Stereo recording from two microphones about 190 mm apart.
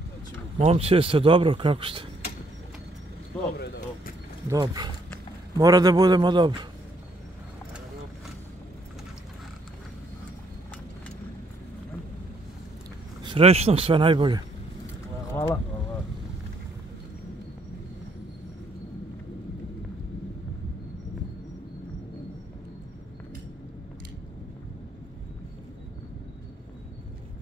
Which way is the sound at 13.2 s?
30° right (ahead or behind).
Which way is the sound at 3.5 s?
60° left (ahead or behind).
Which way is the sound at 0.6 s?
30° right (ahead or behind).